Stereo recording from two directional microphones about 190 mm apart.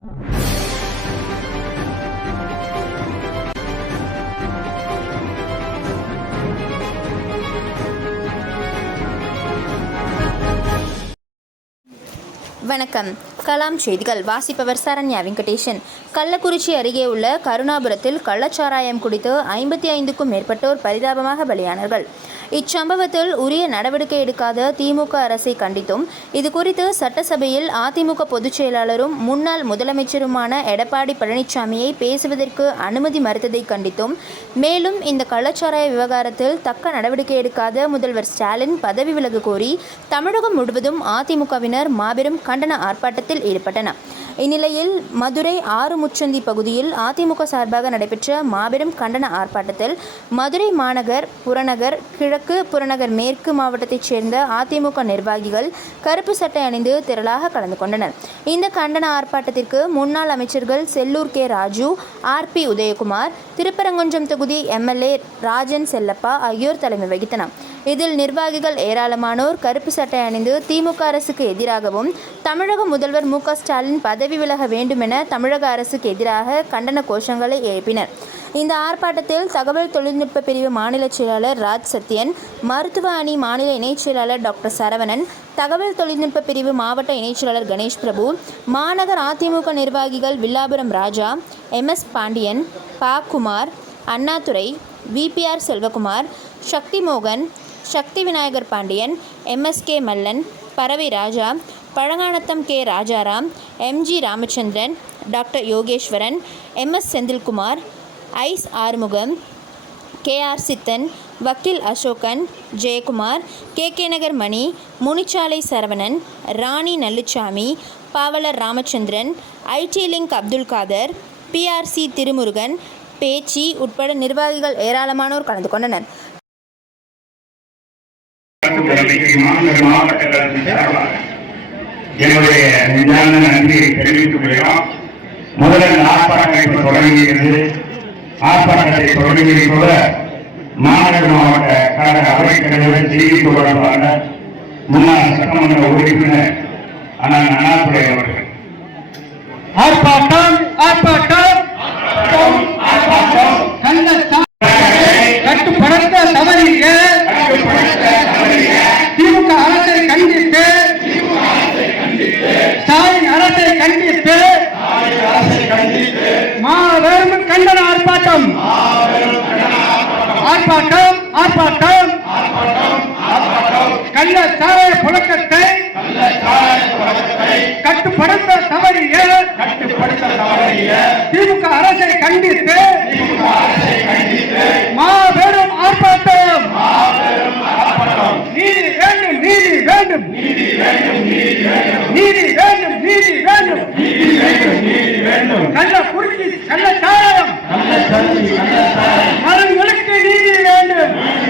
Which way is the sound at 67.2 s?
10° right (ahead or behind).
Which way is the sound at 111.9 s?
25° right (ahead or behind).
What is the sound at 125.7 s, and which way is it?
Speech, 20° left (ahead or behind).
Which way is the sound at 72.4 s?
5° right (ahead or behind).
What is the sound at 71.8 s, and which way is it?
Speech, 10° left (ahead or behind).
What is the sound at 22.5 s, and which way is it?
A woman's voice, 5° right (ahead or behind).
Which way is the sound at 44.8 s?
15° right (ahead or behind).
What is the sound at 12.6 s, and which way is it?
A woman's voice, 10° right (ahead or behind).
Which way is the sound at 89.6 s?
20° right (ahead or behind).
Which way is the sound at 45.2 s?
10° right (ahead or behind).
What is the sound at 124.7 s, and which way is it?
Speech, 20° left (ahead or behind).